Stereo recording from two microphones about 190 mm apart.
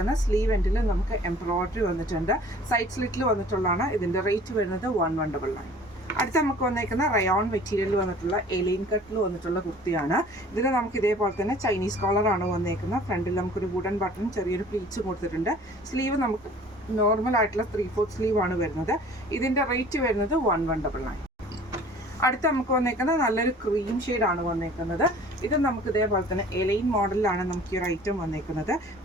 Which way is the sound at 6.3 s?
15° left (ahead or behind).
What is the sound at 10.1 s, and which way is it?
Speech, 15° left (ahead or behind).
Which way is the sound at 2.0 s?
15° left (ahead or behind).